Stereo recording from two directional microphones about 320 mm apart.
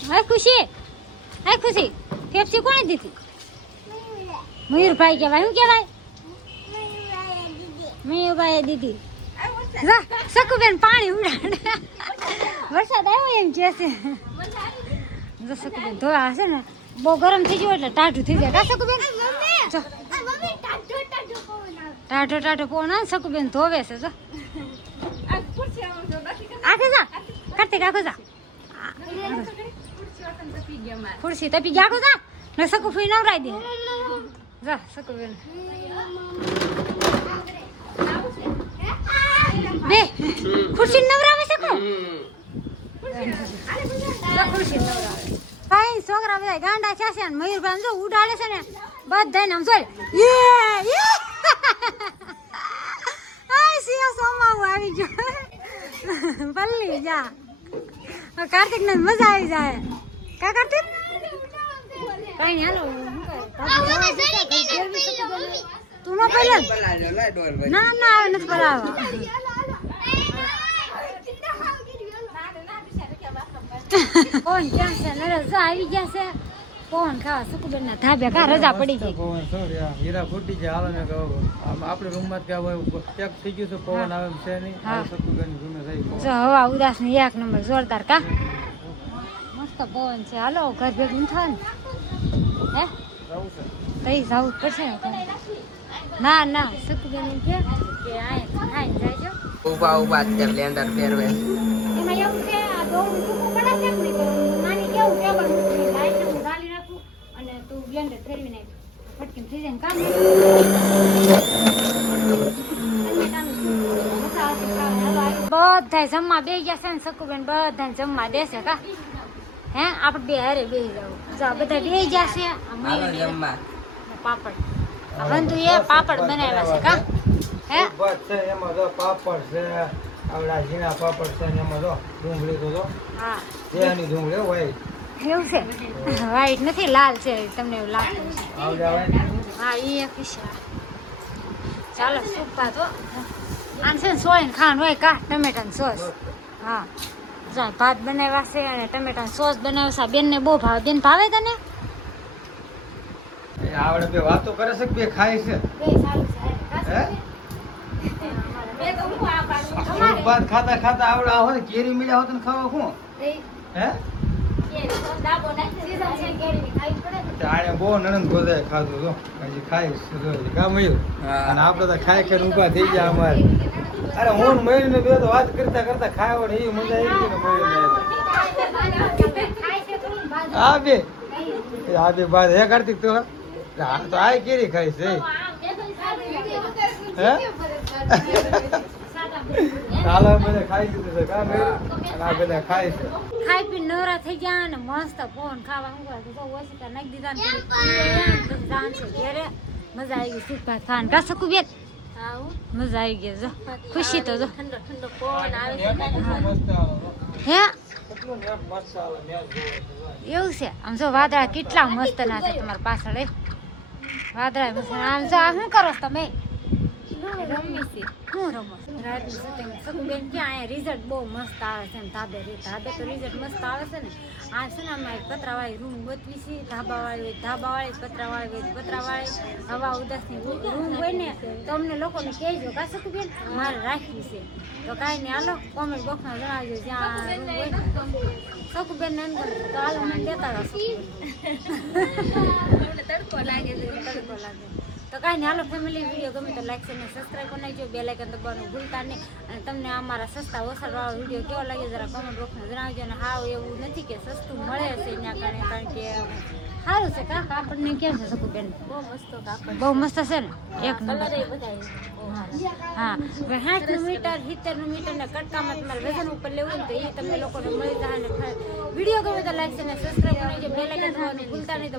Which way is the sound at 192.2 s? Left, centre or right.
Centre.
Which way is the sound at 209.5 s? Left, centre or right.
Left.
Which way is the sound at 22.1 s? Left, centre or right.
Centre.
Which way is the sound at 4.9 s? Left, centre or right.
Centre.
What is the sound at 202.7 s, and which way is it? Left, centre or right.
A woman's voice, centre.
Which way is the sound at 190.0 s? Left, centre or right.
Centre.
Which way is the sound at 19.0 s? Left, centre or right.
Right.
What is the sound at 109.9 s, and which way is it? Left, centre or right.
Printer, centre.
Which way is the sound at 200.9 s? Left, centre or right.
Centre.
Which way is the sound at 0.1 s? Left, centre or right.
Centre.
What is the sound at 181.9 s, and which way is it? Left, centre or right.
A woman's voice, centre.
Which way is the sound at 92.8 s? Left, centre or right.
Centre.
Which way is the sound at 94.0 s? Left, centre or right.
Centre.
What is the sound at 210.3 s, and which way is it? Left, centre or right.
A woman's voice, centre.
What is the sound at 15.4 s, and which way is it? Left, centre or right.
Speech, centre.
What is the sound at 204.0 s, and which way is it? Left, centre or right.
A woman's voice, centre.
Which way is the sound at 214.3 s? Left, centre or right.
Centre.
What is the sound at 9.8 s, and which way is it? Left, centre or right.
Speech, centre.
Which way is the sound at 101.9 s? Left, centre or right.
Centre.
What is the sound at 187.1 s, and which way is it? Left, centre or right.
A woman's voice, centre.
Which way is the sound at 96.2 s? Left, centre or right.
Centre.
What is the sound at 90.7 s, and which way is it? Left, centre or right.
Speech, centre.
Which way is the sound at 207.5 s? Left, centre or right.
Centre.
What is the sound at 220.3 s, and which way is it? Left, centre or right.
A woman's voice, centre.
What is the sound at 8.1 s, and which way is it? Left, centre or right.
Speech, centre.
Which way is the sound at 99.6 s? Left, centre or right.
Centre.